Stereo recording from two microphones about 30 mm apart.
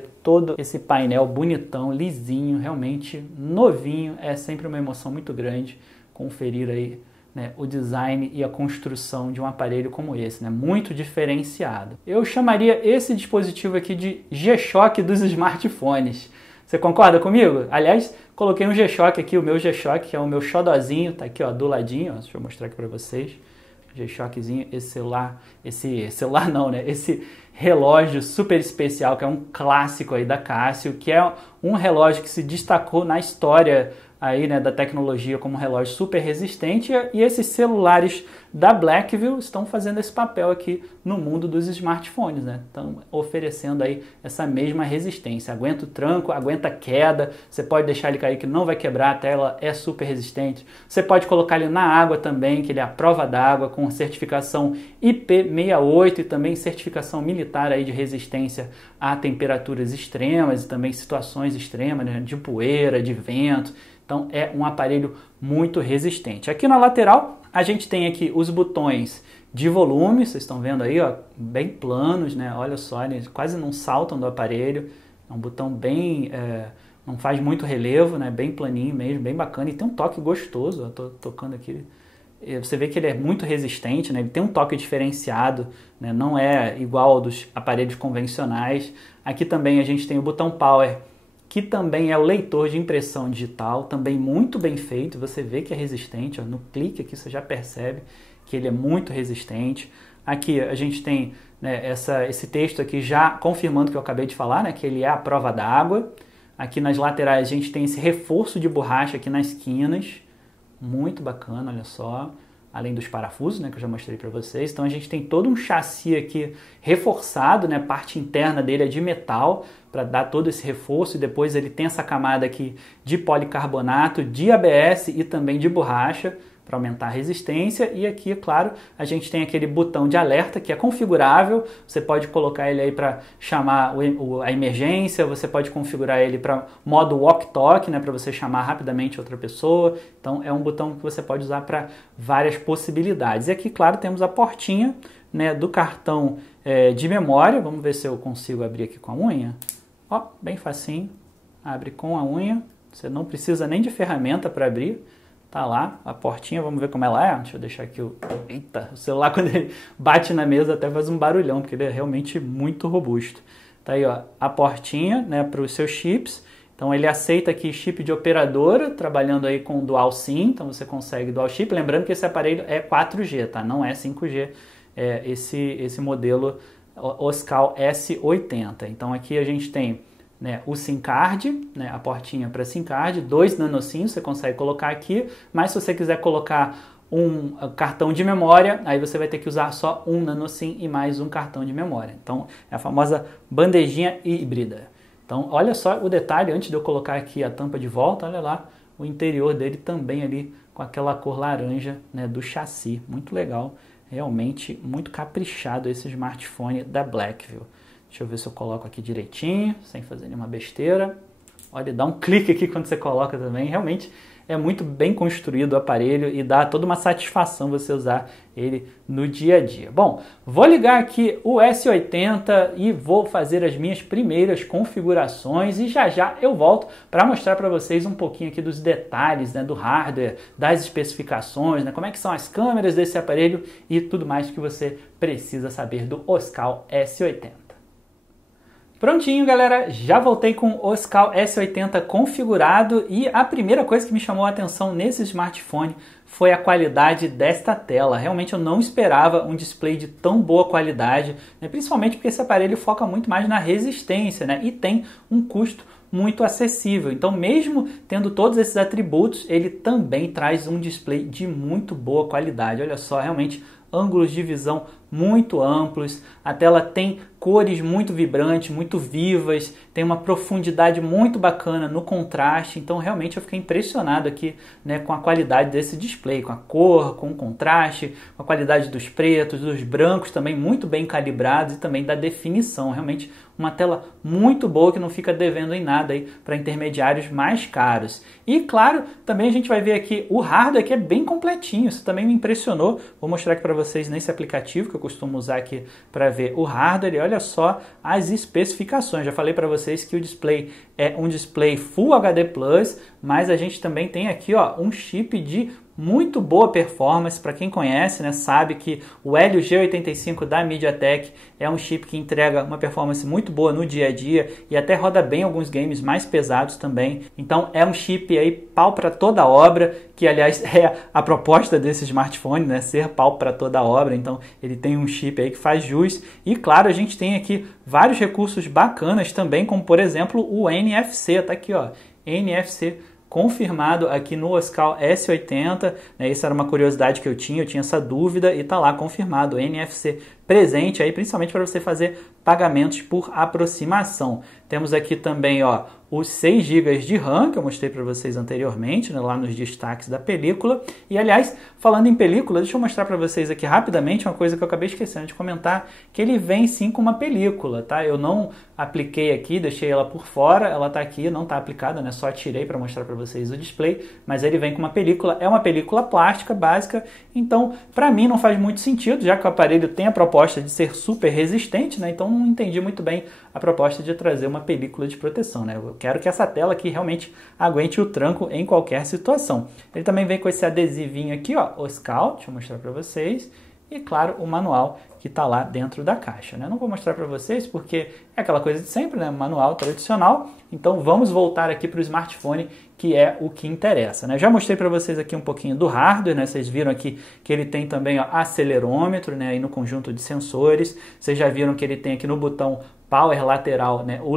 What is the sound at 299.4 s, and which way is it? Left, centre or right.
Speech, centre.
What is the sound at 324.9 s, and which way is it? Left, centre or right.
Speech, left.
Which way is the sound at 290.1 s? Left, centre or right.
Centre.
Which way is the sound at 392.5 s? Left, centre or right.
Left.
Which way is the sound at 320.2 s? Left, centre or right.
Left.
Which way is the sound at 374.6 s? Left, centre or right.
Left.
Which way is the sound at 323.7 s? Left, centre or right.
Left.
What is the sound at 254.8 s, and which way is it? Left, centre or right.
Speech, left.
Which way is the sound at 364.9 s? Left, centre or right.
Left.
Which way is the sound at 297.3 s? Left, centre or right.
Left.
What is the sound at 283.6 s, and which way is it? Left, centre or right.
Speech, left.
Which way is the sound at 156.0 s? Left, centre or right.
Centre.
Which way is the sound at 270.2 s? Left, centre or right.
Left.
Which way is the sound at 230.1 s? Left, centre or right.
Centre.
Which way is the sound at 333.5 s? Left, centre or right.
Centre.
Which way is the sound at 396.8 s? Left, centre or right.
Centre.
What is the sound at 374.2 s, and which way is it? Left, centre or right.
Speech, left.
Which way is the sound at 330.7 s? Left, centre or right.
Left.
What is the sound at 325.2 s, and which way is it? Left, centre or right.
Speech, centre.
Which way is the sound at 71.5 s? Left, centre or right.
Centre.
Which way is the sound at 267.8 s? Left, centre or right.
Centre.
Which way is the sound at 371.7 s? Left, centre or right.
Centre.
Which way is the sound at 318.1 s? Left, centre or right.
Centre.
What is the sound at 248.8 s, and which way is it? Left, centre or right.
Speech, centre.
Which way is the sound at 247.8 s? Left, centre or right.
Centre.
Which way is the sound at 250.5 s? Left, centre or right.
Left.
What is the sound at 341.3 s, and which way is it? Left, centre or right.
Speech, centre.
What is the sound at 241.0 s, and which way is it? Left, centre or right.
Speech, centre.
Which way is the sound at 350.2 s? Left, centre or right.
Left.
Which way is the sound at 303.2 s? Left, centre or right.
Centre.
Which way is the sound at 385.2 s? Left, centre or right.
Left.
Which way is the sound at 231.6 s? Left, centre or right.
Centre.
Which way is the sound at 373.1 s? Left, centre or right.
Left.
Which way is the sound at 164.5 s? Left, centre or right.
Left.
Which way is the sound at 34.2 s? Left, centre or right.
Centre.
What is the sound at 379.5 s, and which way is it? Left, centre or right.
Speech, centre.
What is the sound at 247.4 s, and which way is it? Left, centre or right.
Speech, left.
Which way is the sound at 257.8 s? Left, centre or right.
Left.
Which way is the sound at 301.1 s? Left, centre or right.
Left.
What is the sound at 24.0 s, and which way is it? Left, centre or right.
Speech, centre.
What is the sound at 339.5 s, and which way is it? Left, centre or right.
Speech, centre.